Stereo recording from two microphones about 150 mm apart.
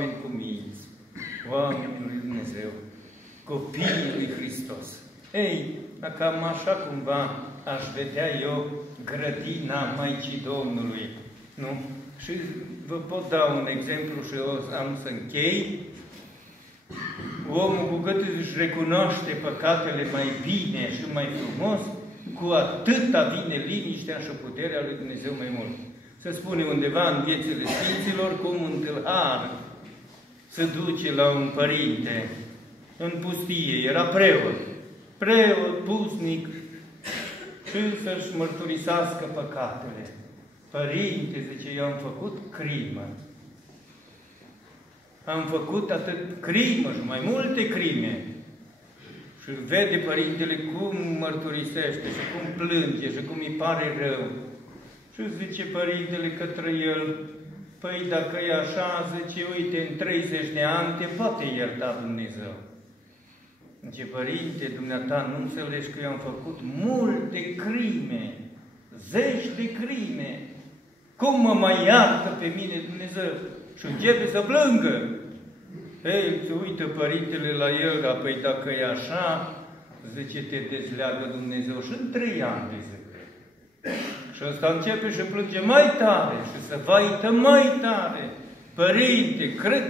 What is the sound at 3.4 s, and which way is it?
A man's voice, 15° right (ahead or behind).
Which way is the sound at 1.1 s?
20° right (ahead or behind).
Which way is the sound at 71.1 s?
10° right (ahead or behind).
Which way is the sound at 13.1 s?
15° right (ahead or behind).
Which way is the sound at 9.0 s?
15° right (ahead or behind).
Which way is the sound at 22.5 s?
10° right (ahead or behind).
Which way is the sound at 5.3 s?
15° right (ahead or behind).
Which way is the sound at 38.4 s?
10° right (ahead or behind).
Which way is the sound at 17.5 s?
15° right (ahead or behind).